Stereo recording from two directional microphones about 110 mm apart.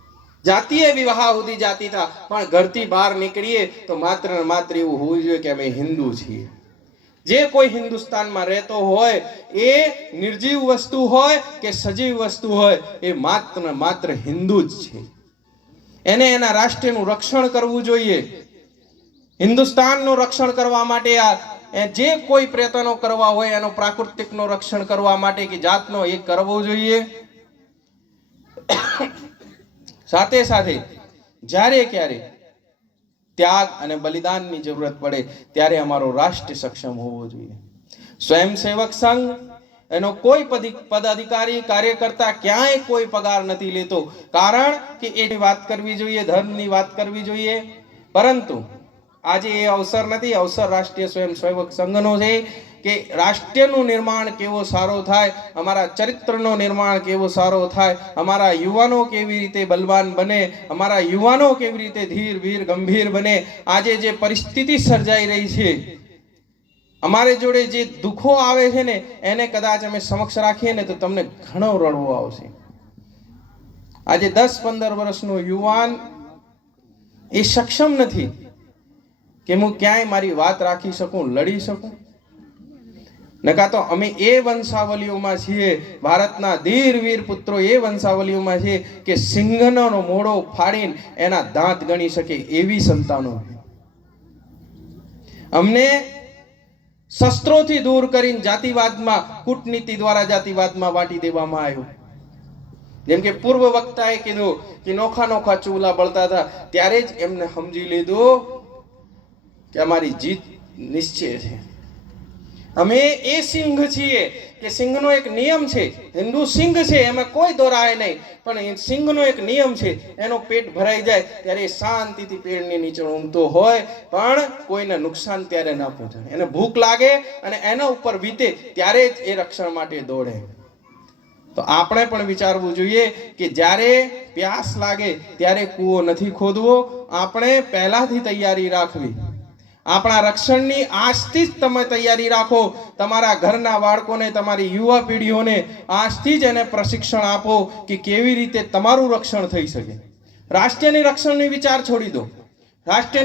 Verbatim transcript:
જાતીય વિવાહ સુધી જાતિ થા, પણ ઘરથી બહાર નીકળીએ તો માત્ર ને માત્ર એવું હોવું જોઈએ કે અમે હિન્દુ છીએ. જે કોઈ હિન્દુસ્તાનમાં રહેતો હોય એ નિર્જીવ વસ્તુ હોય કે સજીવ વસ્તુ હોય એ માત્ર ને માત્ર હિન્દુ જ છે. એને એના રાષ્ટ્રનું રક્ષણ કરવું જોઈએ. હિન્દુસ્તાનનું રક્ષણ કરવા માટે આ જે કોઈ પ્રયત્નો કરવા હોય એનો પ્રાકૃતિકનું રક્ષણ કરવા માટે કે જાતનો એ કરવો જોઈએ. સાથે સાથે જ્યારે ક્યારે ત્યાગ અને બલિદાનની જરૂરત પડે ત્યારે અમારો રાષ્ટ્ર સક્ષમ હોવો જોઈએ. સ્વયંસેવક સંઘ એનો કોઈ પદાધિકારી કાર્યકર્તા ક્યાંય કોઈ પગાર નથી લેતો, કારણ કે એ વાત કરવી જોઈએ, ધર્મની વાત કરવી જોઈએ. પરંતુ આજે એ અવસર નથી. અવસર રાષ્ટ્રીય સ્વયંસેવક સંઘનો છે કે રાષ્ટ્રનું નિર્માણ કેવો સારો થાય, અમારા ચરિત્રનો નિર્માણ કેવો સારો થાય, અમારા યુવાનો કેવી રીતે બલવાન બને, અમારા યુવાનો કેવી રીતે ધીર વીર ગંભીર બને. આજે જે પરિસ્થિતિ સર્જાઈ રહી છે, અમારે જોડે જે દુઃખો આવે છે ને એને કદાચ અમે સમક્ષ રાખીએ ને તો તમને ઘણો રડવો આવશે. આજે દસ પંદર વર્ષનો યુવાન એ સક્ષમ નથી કે હું ક્યાંય મારી વાત રાખી શકું, લડી શકું. નકા તો અમે એ વંશાવલીઓમાં છીએ, ભારતના ધીર વીર પુત્રો એ વંશાવલીઓમાં છે કે સિંહનો મોઢો ફાડીને એના દાંત ગણી શકે એવી સંતાનો. અમને શસ્ત્રોથી દૂર કરીને જાતિવાદમાં, કૂટનીતિ દ્વારા જાતિવાદમાં વાટી દેવામાં આવ્યું. જેમ કે પૂર્વ વક્તાએ કીધું કે નોખા નોખા ચૂલા બળતા હતા ત્યારે જ એમને સમજી લીધું કે અમારી જીત નિશ્ચય છે. અમે એ સિંહ છીએ કે સિંહનો એક નિયમ છે. હિન્દુ સિંહ છે, એમાં કોઈ દોરાય નહીં, પણ સિંહનો એક નિયમ છે, એનો પેટ ભરાઈ જાય ત્યારે શાંતિથી પેટની નીચે ઊંઘતો હોય, પણ કોઈને નુકસાન ત્યારે ના પહોંચાડે. એને ભૂખ લાગે અને એના ઉપર વીતે ત્યારે જ એ રક્ષણ માટે દોડે. તો આપણે પણ વિચારવું જોઈએ કે જ્યારે પ્યાસ લાગે ત્યારે કૂવો નથી ખોદવો, આપણે પહેલાથી તૈયારી રાખવી. આપણા રક્ષણની આજથી જ તમે તૈયારી રાખો. તમારા ઘરના બાળકોને, તમારી યુવા પેઢીઓને આજથી જ એને પ્રશિક્ષણ આપો કે કેવી રીતે તમારું રક્ષણ થઈ શકે. રાષ્ટ્રની રક્ષણની વિચાર છોડી દો. રાષ્ટ્ર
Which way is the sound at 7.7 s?
25° left (ahead or behind).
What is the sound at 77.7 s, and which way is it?
A man's voice, 25° left (ahead or behind).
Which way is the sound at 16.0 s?
25° left (ahead or behind).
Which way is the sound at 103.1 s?
25° left (ahead or behind).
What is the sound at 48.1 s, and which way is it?
A man's voice, 25° left (ahead or behind).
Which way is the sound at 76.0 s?
30° left (ahead or behind).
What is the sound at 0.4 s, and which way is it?
A man's voice, 30° left (ahead or behind).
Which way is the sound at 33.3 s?
25° left (ahead or behind).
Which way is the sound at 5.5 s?
45° left (ahead or behind).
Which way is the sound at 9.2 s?
25° left (ahead or behind).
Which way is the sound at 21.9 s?
20° left (ahead or behind).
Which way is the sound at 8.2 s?
35° left (ahead or behind).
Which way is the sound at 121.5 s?
40° left (ahead or behind).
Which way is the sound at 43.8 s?
25° left (ahead or behind).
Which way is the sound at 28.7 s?
20° left (ahead or behind).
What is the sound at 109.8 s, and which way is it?
A man's voice, 25° left (ahead or behind).